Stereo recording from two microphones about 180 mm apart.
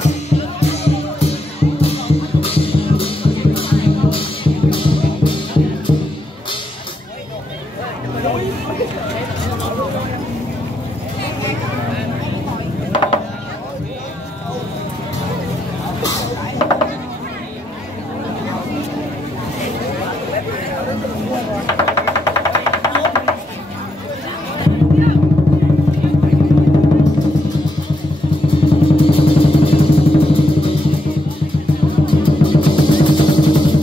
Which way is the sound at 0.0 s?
40° left (ahead or behind).